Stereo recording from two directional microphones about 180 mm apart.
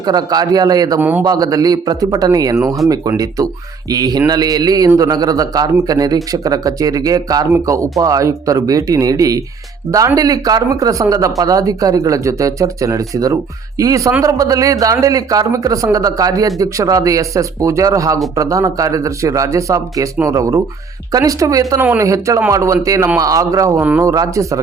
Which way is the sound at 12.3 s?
20° right (ahead or behind).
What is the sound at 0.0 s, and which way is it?
Speech, 20° right (ahead or behind).